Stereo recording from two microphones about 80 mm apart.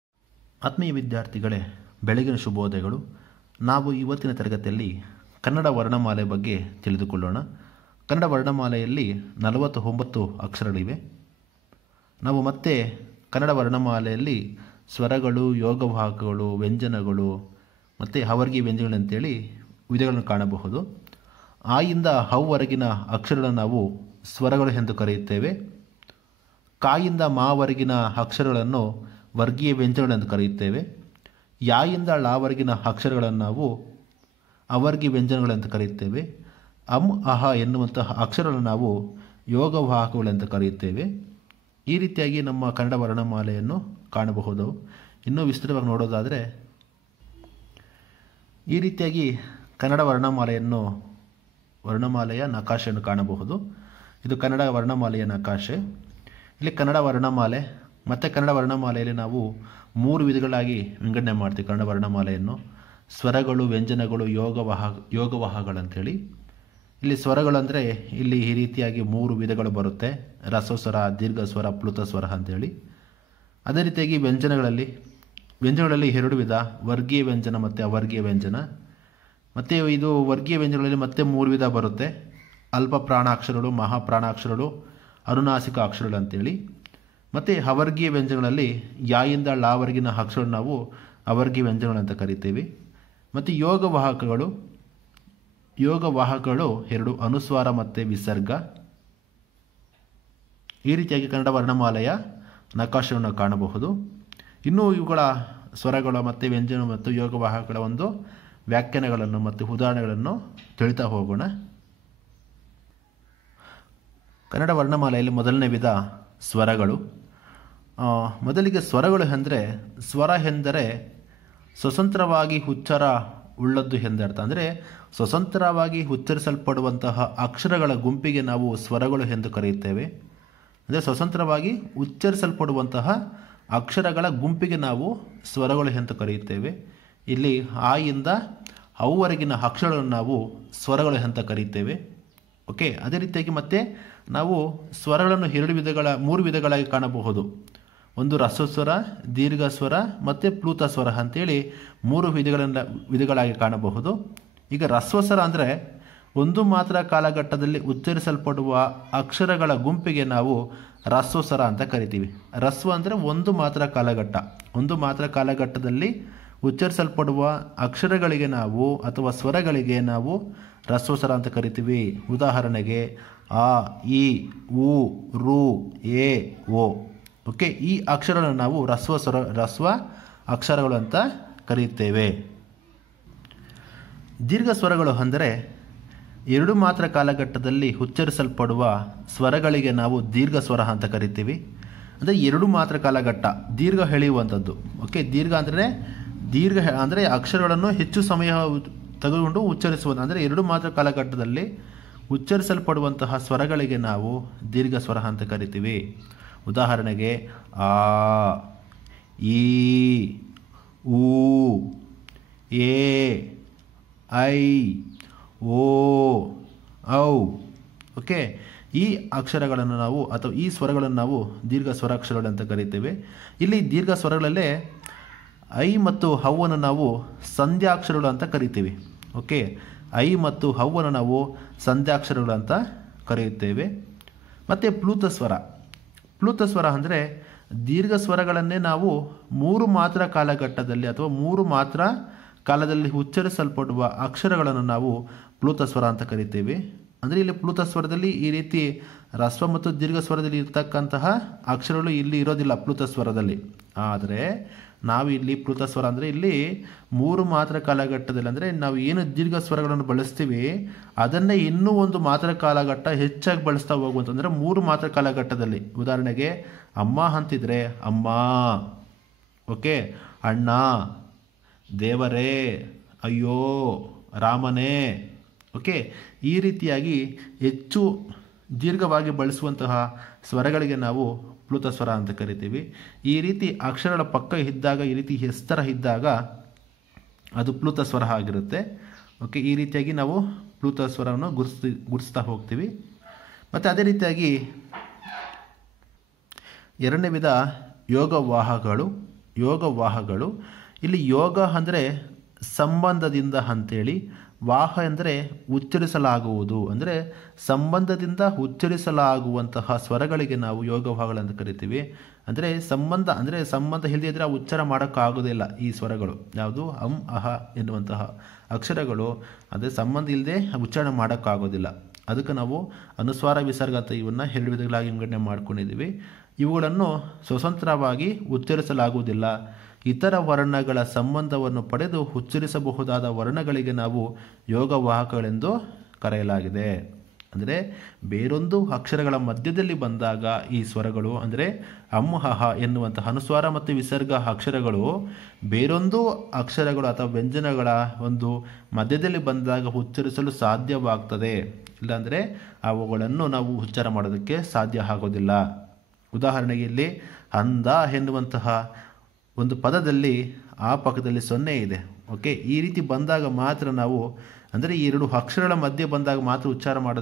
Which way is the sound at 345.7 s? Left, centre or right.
Right.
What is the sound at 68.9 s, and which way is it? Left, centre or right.
A man's voice, right.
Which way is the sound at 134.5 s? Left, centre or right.
Right.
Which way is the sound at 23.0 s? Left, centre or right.
Right.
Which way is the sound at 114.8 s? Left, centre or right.
Right.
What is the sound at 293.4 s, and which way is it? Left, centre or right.
A man's voice, right.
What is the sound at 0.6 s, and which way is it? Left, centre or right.
A man's voice, right.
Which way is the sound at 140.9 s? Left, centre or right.
Right.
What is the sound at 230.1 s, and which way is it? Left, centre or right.
A man's voice, right.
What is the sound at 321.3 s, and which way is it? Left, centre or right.
A man's voice, right.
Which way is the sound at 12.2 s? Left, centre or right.
Right.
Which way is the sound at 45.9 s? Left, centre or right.
Right.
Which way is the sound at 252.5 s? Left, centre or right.
Right.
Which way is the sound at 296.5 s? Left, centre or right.
Right.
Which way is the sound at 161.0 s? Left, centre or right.
Right.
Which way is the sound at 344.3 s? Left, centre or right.
Right.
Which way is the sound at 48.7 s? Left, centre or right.
Right.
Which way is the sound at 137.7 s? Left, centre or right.
Right.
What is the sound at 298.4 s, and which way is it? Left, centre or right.
A man's voice, right.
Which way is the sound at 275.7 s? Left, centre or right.
Right.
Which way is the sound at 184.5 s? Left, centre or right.
Right.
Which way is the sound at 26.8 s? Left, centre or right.
Right.